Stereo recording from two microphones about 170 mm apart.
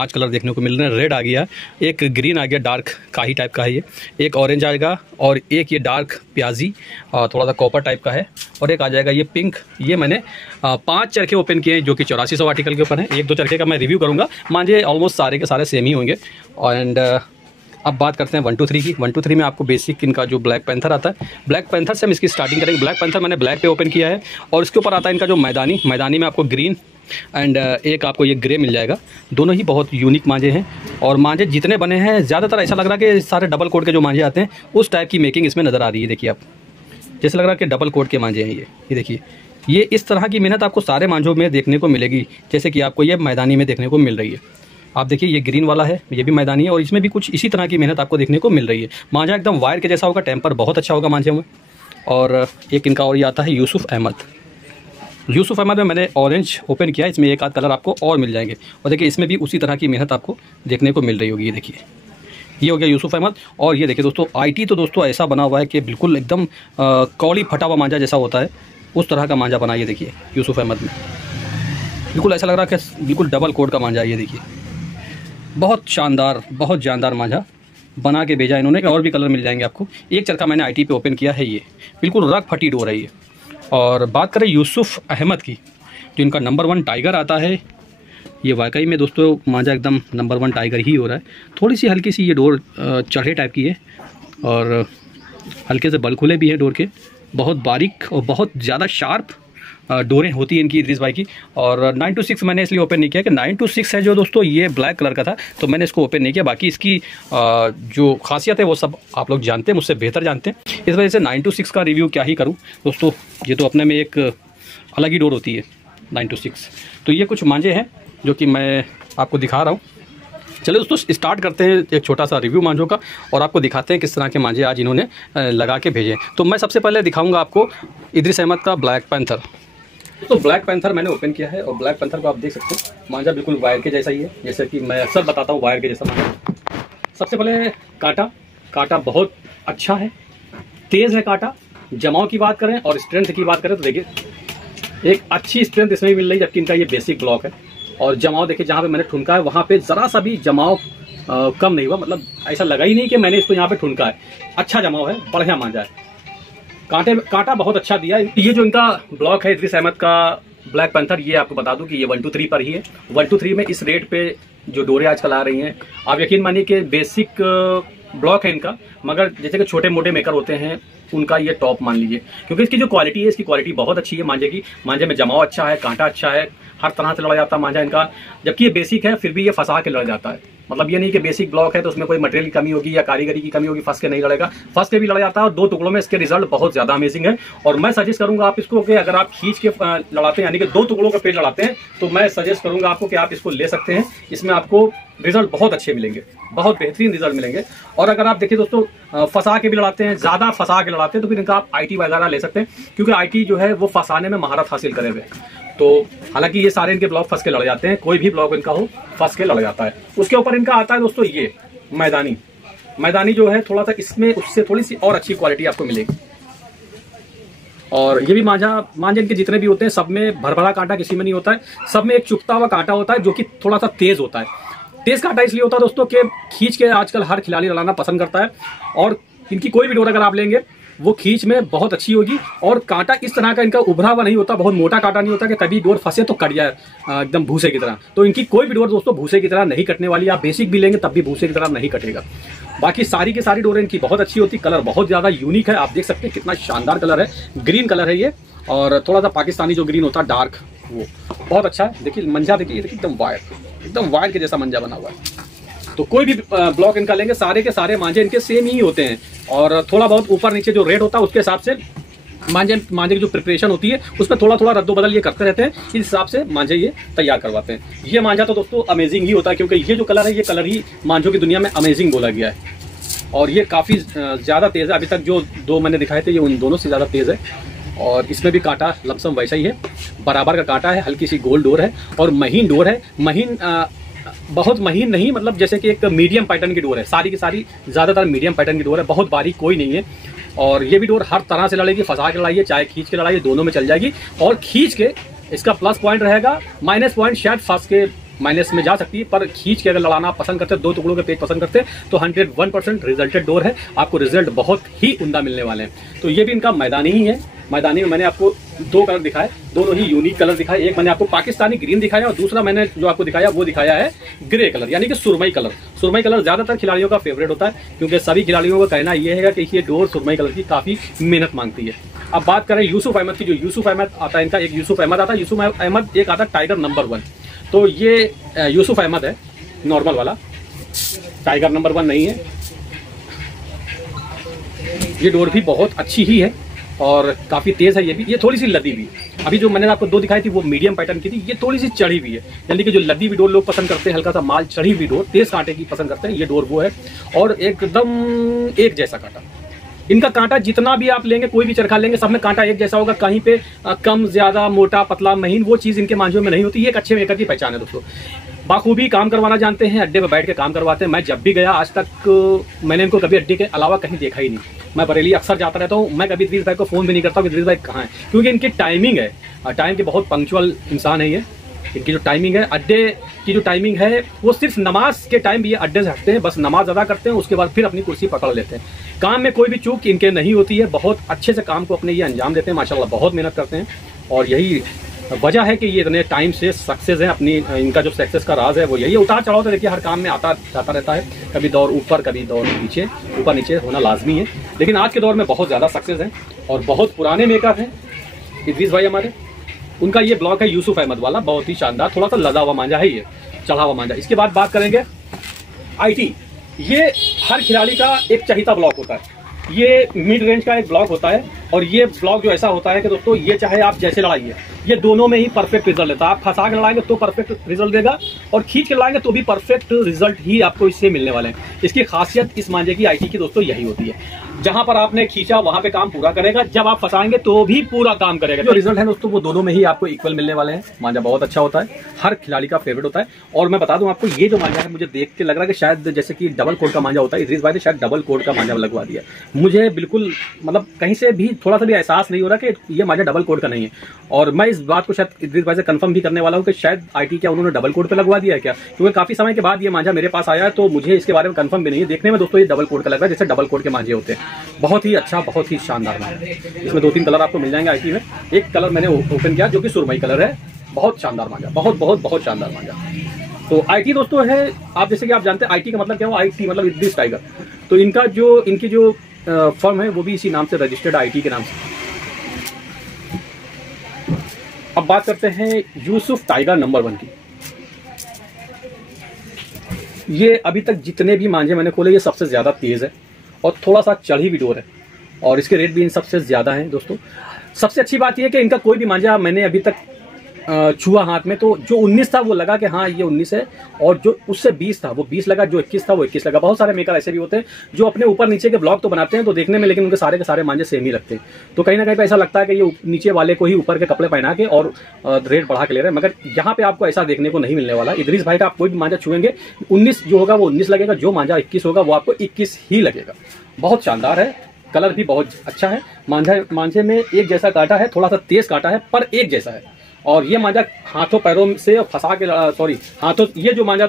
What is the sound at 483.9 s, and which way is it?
Speech, 5° right (ahead or behind).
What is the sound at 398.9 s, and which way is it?
Speech, centre (ahead or behind).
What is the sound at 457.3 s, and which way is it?
Speech, 25° right (ahead or behind).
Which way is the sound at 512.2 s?
25° right (ahead or behind).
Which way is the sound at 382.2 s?
5° left (ahead or behind).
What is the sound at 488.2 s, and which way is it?
Speech, centre (ahead or behind).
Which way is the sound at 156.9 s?
25° right (ahead or behind).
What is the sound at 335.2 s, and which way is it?
Speech, centre (ahead or behind).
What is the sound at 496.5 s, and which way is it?
Speech, centre (ahead or behind).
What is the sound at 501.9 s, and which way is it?
Speech, 20° right (ahead or behind).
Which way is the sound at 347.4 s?
Centre (ahead or behind).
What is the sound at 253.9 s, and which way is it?
A man's voice, 10° right (ahead or behind).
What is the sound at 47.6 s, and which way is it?
Speech, 5° left (ahead or behind).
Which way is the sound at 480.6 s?
25° right (ahead or behind).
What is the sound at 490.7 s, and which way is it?
Speech, 20° right (ahead or behind).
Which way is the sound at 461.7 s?
5° right (ahead or behind).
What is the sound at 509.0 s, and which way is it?
Speech, 30° right (ahead or behind).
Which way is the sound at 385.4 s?
Centre (ahead or behind).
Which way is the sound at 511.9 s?
5° right (ahead or behind).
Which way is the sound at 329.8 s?
10° right (ahead or behind).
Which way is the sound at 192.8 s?
15° right (ahead or behind).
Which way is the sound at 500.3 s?
Centre (ahead or behind).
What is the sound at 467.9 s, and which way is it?
Speech, 30° right (ahead or behind).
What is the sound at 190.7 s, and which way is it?
Speech, 20° right (ahead or behind).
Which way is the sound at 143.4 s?
20° right (ahead or behind).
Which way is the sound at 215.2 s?
10° left (ahead or behind).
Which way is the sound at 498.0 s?
5° right (ahead or behind).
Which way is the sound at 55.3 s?
Centre (ahead or behind).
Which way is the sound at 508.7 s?
10° right (ahead or behind).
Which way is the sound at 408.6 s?
5° left (ahead or behind).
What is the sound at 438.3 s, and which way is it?
Speech, 5° right (ahead or behind).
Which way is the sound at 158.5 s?
5° left (ahead or behind).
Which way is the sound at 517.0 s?
25° right (ahead or behind).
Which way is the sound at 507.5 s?
Centre (ahead or behind).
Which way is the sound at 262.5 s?
5° left (ahead or behind).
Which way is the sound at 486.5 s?
Centre (ahead or behind).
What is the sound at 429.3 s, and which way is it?
Speech, centre (ahead or behind).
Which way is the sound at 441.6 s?
10° right (ahead or behind).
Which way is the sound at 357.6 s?
5° left (ahead or behind).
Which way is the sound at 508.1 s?
25° right (ahead or behind).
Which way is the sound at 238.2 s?
5° left (ahead or behind).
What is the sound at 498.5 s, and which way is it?
Speech, 20° right (ahead or behind).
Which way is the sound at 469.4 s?
5° right (ahead or behind).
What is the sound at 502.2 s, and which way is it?
Speech, centre (ahead or behind).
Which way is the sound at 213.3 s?
10° right (ahead or behind).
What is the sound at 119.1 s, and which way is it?
Speech, 5° left (ahead or behind).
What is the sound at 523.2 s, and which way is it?
Speech, 30° right (ahead or behind).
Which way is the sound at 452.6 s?
15° right (ahead or behind).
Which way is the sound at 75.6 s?
5° left (ahead or behind).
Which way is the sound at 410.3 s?
Centre (ahead or behind).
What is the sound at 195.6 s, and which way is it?
Speech, centre (ahead or behind).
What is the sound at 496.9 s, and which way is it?
Speech, 25° right (ahead or behind).